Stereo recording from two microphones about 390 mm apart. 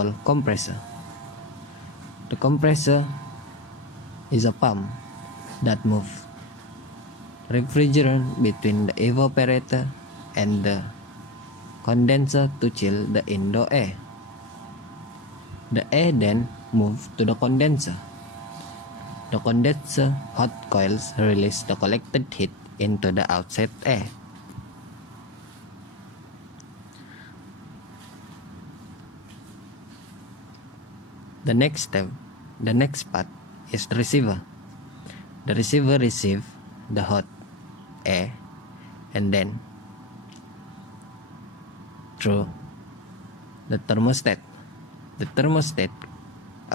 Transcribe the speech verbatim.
compressor. The compressor is a pump that moves refrigerant between the evaporator and the condenser to chill the indoor air. The air then moves to the condenser. The condenser hot coils release the collected heat into the outside air. The next step, the next part is the receiver. The receiver receives the hot air and then through the thermostat. The thermostat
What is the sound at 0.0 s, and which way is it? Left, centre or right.
Speech, left.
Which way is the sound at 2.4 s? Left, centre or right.
Centre.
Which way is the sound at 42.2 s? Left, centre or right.
Centre.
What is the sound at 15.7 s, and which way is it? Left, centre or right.
A man's voice, centre.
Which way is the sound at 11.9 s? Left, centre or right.
Centre.